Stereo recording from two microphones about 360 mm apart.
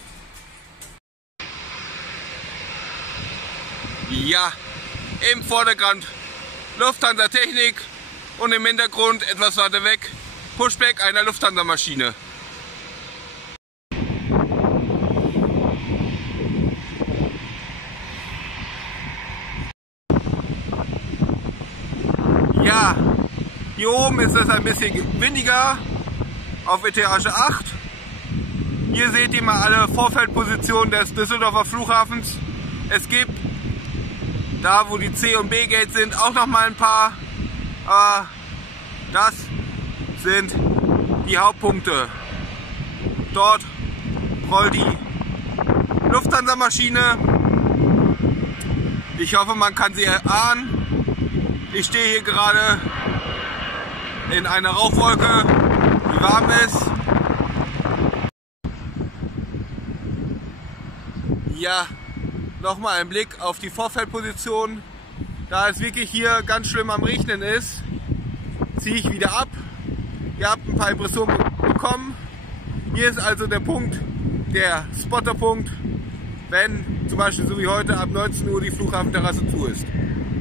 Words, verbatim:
Ja, im Vordergrund Lufthansa Technik und im Hintergrund etwas weiter weg Pushback einer Lufthansa Maschine. Ja, hier oben ist es ein bisschen windiger auf Etage acht. Hier seht ihr mal alle Vorfeldpositionen des Düsseldorfer Flughafens. Es gibt da, wo die C- und B-Gates sind, auch noch mal ein paar. Aber das sind die Hauptpunkte. Dort rollt die Lufthansa-Maschine. Ich hoffe, man kann sie erahnen. Ich stehe hier gerade in einer Rauchwolke, die warm ist. Ja, nochmal ein Blick auf die Vorfeldposition. Da es wirklich hier ganz schlimm am Regnen ist, ziehe ich wieder ab. Ihr habt ein paar Impressionen bekommen. Hier ist also der Punkt, der Spotterpunkt, wenn zum Beispiel so wie heute ab neunzehn Uhr die Flughafenterrasse zu ist.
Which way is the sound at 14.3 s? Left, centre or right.
Left.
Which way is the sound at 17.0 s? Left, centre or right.
Left.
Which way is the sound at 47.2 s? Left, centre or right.
Left.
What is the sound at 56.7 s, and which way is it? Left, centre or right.
Vehicle, left.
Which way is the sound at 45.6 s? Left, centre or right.
Left.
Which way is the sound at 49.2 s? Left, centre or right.
Centre.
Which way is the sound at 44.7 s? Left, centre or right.
Left.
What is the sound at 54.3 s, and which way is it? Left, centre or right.
Speech, centre.